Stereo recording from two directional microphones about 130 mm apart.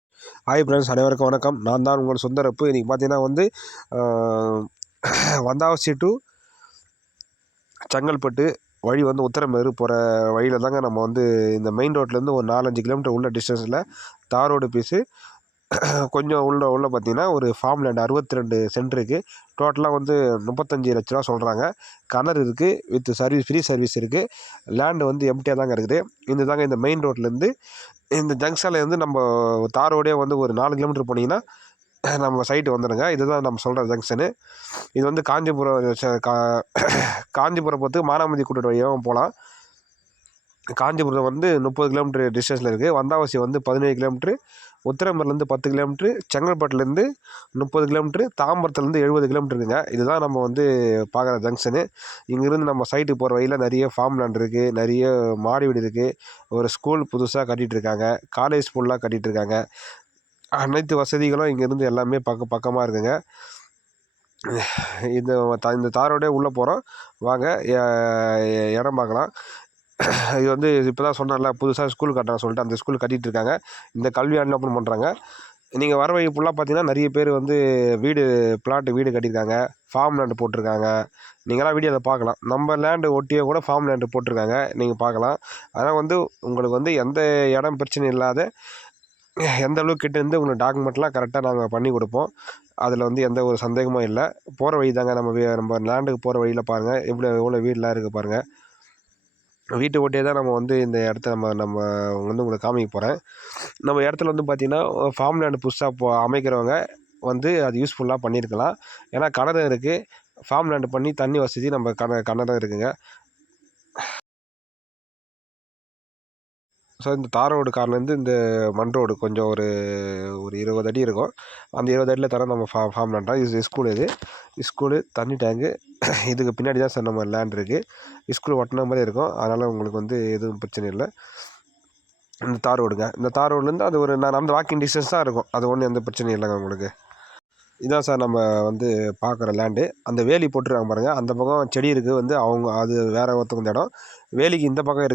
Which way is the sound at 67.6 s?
10° left (ahead or behind).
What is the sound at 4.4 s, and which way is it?
A man's voice, 15° left (ahead or behind).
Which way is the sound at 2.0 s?
Centre (ahead or behind).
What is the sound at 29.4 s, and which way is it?
Speech, 5° left (ahead or behind).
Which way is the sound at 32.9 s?
Centre (ahead or behind).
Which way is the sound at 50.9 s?
20° left (ahead or behind).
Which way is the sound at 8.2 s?
15° left (ahead or behind).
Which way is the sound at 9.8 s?
25° left (ahead or behind).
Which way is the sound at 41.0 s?
15° left (ahead or behind).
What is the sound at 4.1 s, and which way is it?
Speech, centre (ahead or behind).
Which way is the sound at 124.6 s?
25° left (ahead or behind).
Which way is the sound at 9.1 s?
5° left (ahead or behind).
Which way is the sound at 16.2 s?
10° left (ahead or behind).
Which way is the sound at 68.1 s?
Centre (ahead or behind).